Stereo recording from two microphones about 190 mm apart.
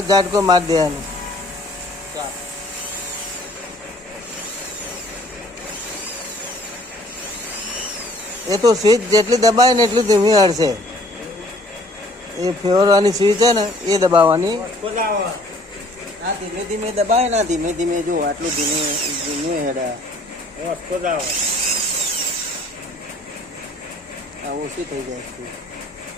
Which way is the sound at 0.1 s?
20° right (ahead or behind).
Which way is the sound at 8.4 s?
20° right (ahead or behind).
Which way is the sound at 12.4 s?
20° right (ahead or behind).